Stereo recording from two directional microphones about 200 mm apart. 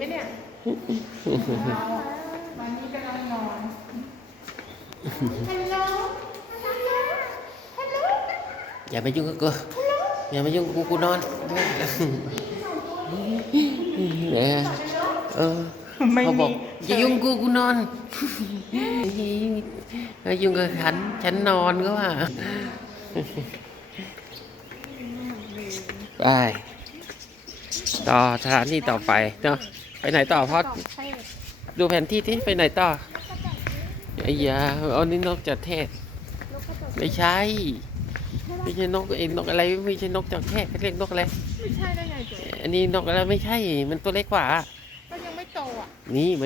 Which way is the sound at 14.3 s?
20° right (ahead or behind).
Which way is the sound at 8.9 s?
5° left (ahead or behind).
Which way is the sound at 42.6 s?
5° left (ahead or behind).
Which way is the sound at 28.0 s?
Centre (ahead or behind).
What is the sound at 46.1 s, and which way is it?
Speech, 10° left (ahead or behind).